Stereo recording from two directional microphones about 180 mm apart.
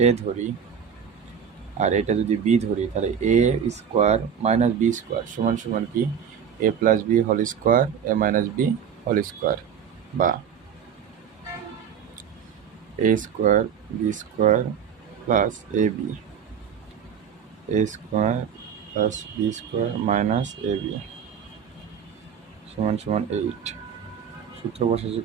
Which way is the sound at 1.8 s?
40° right (ahead or behind).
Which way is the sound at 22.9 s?
35° right (ahead or behind).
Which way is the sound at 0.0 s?
35° right (ahead or behind).